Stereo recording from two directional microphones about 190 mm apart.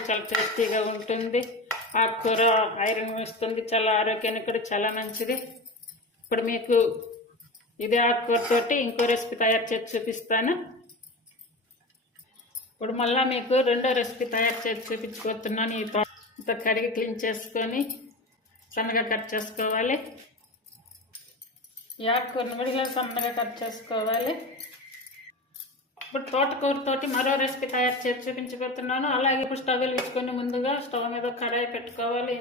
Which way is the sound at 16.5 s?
45° left (ahead or behind).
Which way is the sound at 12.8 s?
35° left (ahead or behind).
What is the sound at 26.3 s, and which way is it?
Speech, 35° left (ahead or behind).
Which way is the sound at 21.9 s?
30° left (ahead or behind).